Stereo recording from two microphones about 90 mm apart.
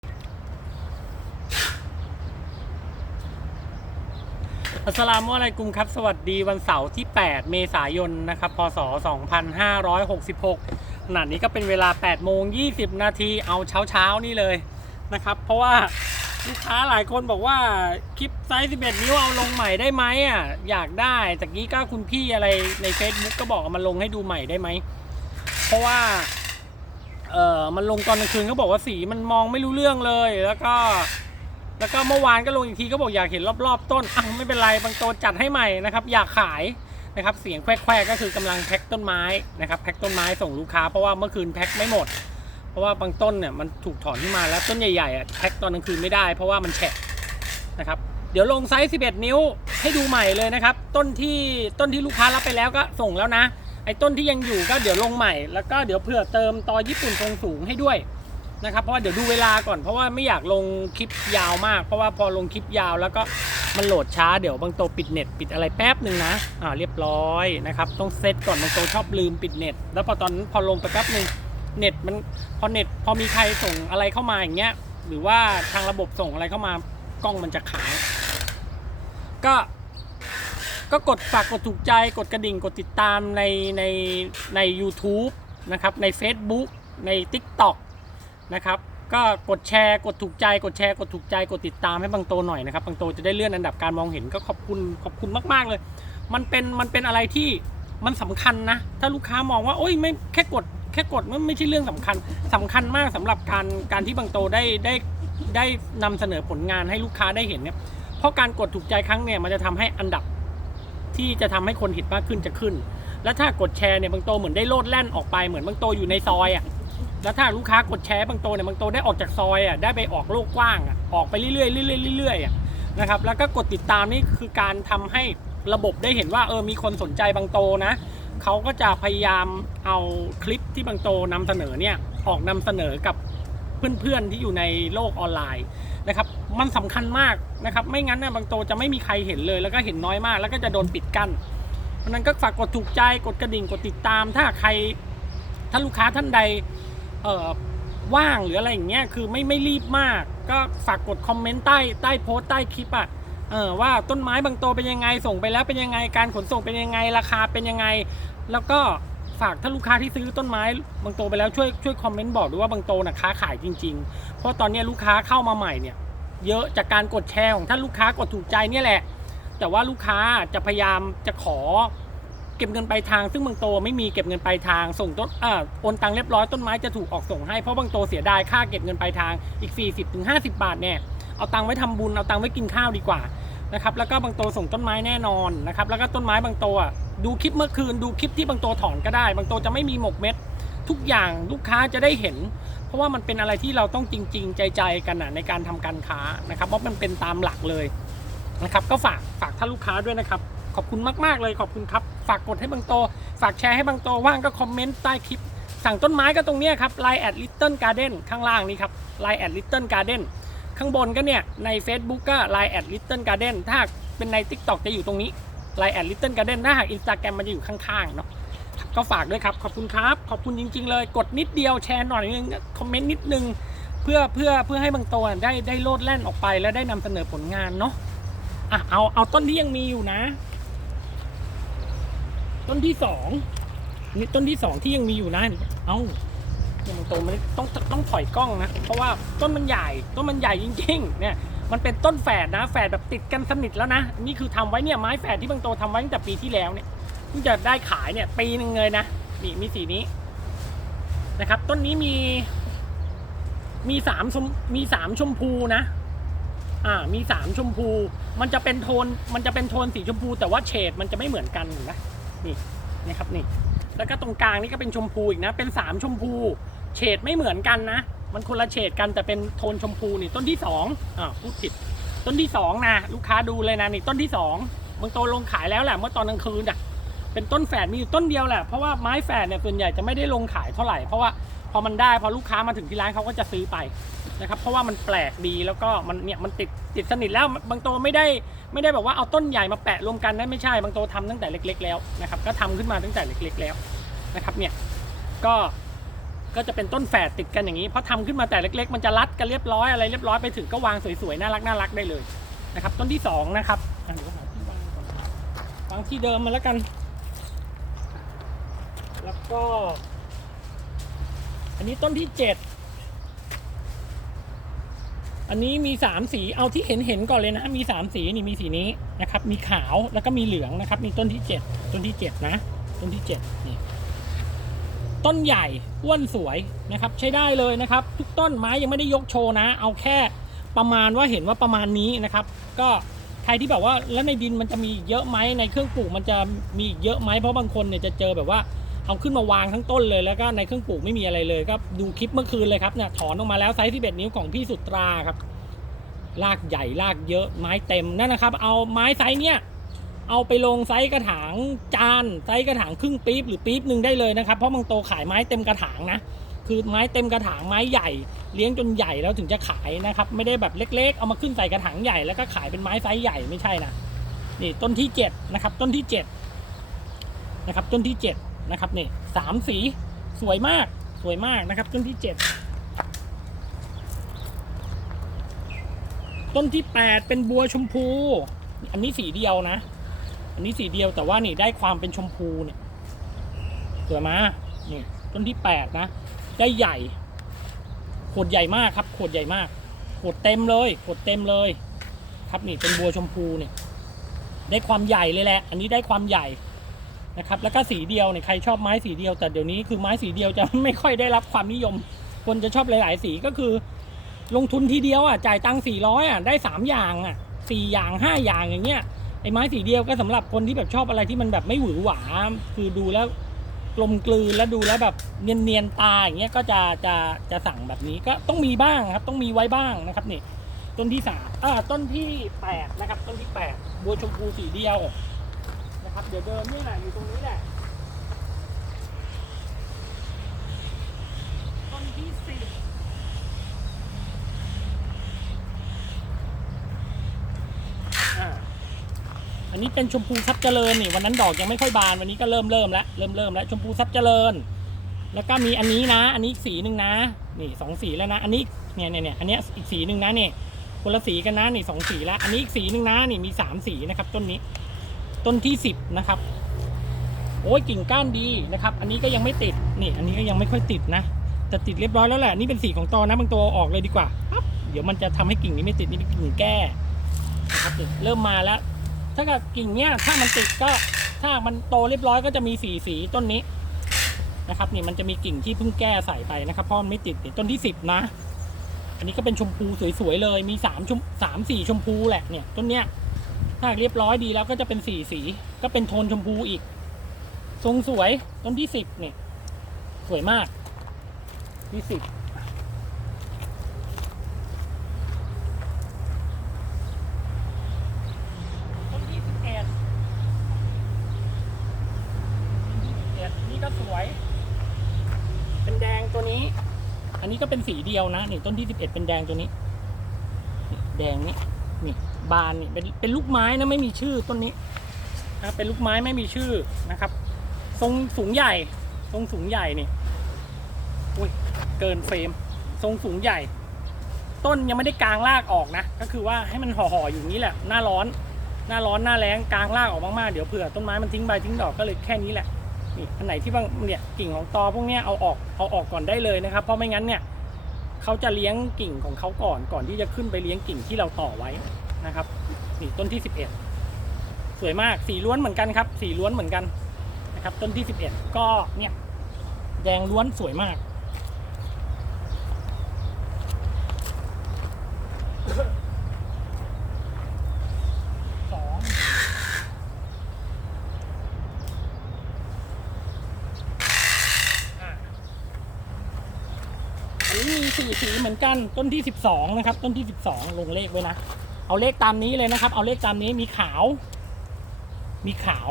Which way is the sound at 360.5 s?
90° right.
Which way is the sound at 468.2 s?
90° right.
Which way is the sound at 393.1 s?
90° right.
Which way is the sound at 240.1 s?
10° right (ahead or behind).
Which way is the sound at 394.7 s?
90° right.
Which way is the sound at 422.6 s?
20° right (ahead or behind).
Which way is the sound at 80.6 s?
5° right (ahead or behind).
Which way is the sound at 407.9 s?
90° right.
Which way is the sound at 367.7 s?
90° right.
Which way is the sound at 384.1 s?
90° right.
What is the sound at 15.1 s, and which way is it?
Speech, centre (ahead or behind).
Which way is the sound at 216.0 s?
10° right (ahead or behind).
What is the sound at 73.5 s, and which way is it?
Speech, 5° left (ahead or behind).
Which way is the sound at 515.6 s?
20° right (ahead or behind).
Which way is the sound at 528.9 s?
20° right (ahead or behind).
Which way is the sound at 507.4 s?
75° right (ahead or behind).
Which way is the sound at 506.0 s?
30° right (ahead or behind).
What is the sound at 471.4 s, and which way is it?
Speech, 90° right.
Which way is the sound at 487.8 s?
70° right (ahead or behind).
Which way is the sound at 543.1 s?
20° right (ahead or behind).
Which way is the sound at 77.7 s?
Centre (ahead or behind).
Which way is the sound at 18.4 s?
Centre (ahead or behind).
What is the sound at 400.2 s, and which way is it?
Speech, 90° right.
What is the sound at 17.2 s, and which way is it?
Speech, 10° left (ahead or behind).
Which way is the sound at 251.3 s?
15° right (ahead or behind).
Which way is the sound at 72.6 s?
15° right (ahead or behind).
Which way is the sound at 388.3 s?
90° right.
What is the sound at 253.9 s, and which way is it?
Speech, 15° right (ahead or behind).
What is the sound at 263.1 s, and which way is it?
Speech, 15° right (ahead or behind).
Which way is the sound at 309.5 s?
90° left.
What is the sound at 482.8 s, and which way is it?
Speech, 90° right.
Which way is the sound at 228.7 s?
Centre (ahead or behind).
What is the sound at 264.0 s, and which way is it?
Speech, 20° right (ahead or behind).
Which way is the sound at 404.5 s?
90° right.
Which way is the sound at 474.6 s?
90° right.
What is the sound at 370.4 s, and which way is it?
Speech, 65° right (ahead or behind).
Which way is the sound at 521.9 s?
20° right (ahead or behind).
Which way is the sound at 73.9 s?
15° right (ahead or behind).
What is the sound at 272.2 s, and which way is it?
Speech, 15° right (ahead or behind).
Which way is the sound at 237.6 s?
5° right (ahead or behind).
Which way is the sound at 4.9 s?
10° right (ahead or behind).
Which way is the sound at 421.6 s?
90° right.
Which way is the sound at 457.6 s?
90° right.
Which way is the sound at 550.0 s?
70° right (ahead or behind).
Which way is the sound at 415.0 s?
90° right.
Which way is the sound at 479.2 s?
90° right.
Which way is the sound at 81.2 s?
Centre (ahead or behind).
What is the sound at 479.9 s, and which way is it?
Speech, 90° right.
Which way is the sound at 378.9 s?
85° right.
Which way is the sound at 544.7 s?
15° right (ahead or behind).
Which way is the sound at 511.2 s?
75° right (ahead or behind).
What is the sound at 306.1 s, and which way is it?
Speech, 90° right.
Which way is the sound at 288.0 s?
15° right (ahead or behind).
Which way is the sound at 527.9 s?
20° right (ahead or behind).